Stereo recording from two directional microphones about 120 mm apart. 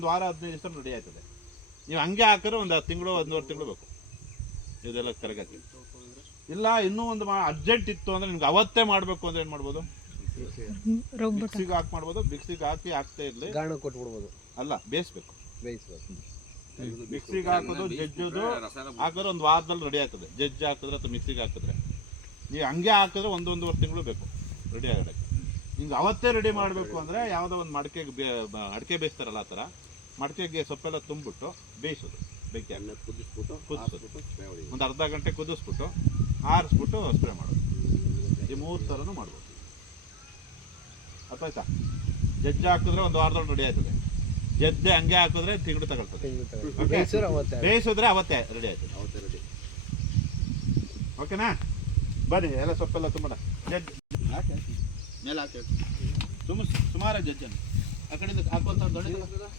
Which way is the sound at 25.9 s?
30° right (ahead or behind).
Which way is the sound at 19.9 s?
35° right (ahead or behind).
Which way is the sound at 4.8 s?
30° right (ahead or behind).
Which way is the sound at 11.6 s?
30° right (ahead or behind).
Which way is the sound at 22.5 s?
30° right (ahead or behind).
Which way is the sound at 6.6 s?
30° right (ahead or behind).